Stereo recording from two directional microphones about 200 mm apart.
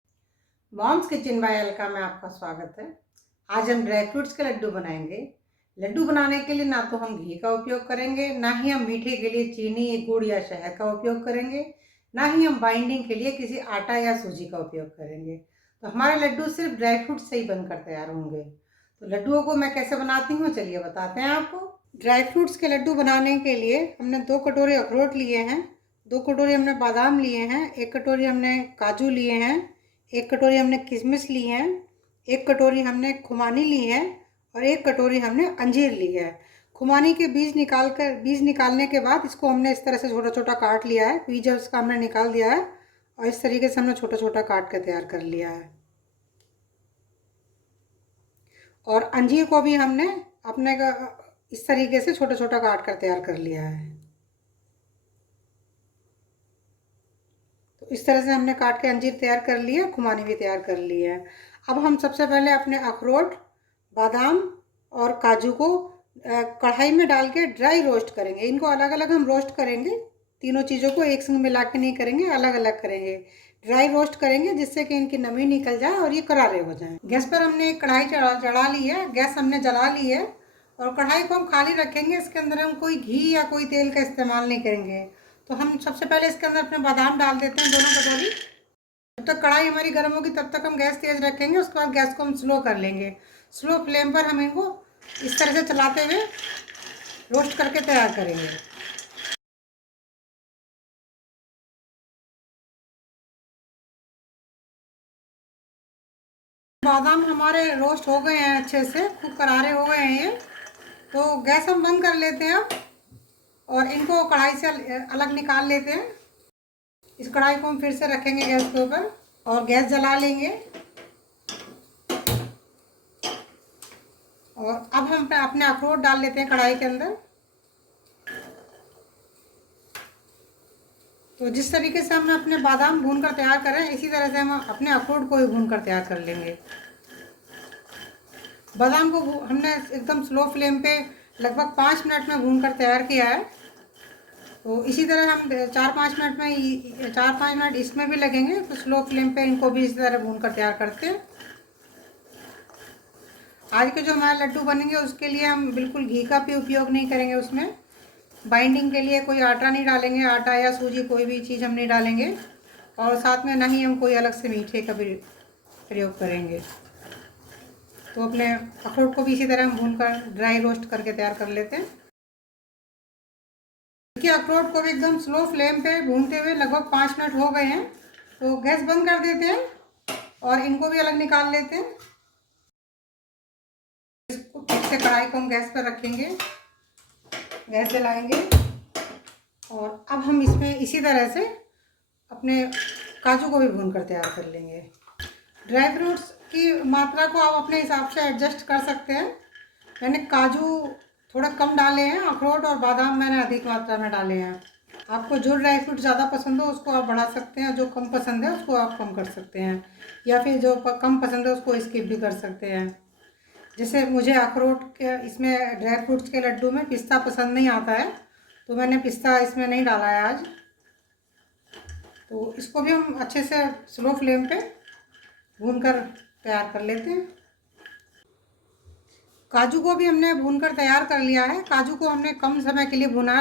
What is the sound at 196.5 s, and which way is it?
Speech, 50° left (ahead or behind).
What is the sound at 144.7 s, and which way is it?
A woman's voice, 50° left (ahead or behind).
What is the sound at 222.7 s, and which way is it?
Speech, 45° left (ahead or behind).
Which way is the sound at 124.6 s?
50° left (ahead or behind).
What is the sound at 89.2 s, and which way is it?
A woman's voice, 50° left (ahead or behind).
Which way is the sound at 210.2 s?
45° left (ahead or behind).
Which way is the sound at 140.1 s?
45° left (ahead or behind).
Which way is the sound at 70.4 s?
50° left (ahead or behind).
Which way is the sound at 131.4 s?
50° left (ahead or behind).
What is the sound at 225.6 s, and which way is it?
Speech, 45° left (ahead or behind).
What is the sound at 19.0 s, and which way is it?
A woman's voice, 5° right (ahead or behind).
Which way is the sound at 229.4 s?
50° left (ahead or behind).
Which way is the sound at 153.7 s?
50° left (ahead or behind).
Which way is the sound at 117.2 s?
50° left (ahead or behind).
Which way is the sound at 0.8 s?
10° right (ahead or behind).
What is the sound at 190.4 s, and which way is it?
Speech, 40° left (ahead or behind).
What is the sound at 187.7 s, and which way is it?
Speech, 40° left (ahead or behind).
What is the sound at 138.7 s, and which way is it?
A woman's voice, 50° left (ahead or behind).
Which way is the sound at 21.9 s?
45° left (ahead or behind).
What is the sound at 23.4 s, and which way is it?
A woman's voice, 50° left (ahead or behind).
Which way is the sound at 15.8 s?
5° right (ahead or behind).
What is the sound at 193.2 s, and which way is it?
Speech, 50° left (ahead or behind).